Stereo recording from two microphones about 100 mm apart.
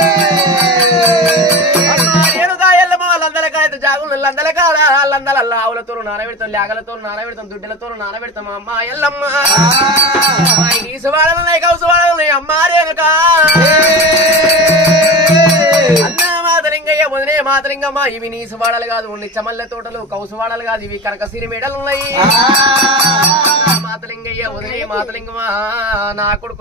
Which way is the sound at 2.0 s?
15° right (ahead or behind).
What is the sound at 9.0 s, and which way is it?
Music, 20° right (ahead or behind).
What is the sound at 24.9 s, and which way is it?
Speech, 20° right (ahead or behind).